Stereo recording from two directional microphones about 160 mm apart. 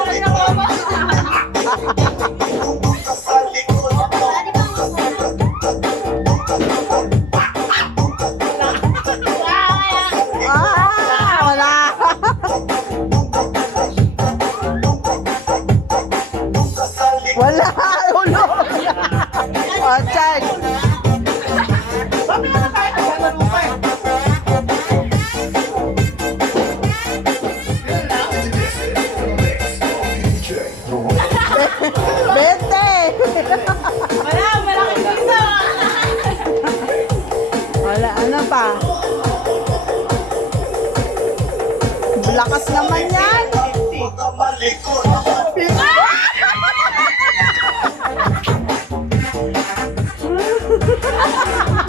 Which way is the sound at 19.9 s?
20° left (ahead or behind).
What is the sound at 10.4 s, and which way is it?
Music, 25° left (ahead or behind).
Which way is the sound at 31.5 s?
25° left (ahead or behind).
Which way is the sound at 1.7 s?
20° left (ahead or behind).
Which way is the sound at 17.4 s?
25° left (ahead or behind).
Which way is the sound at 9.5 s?
10° left (ahead or behind).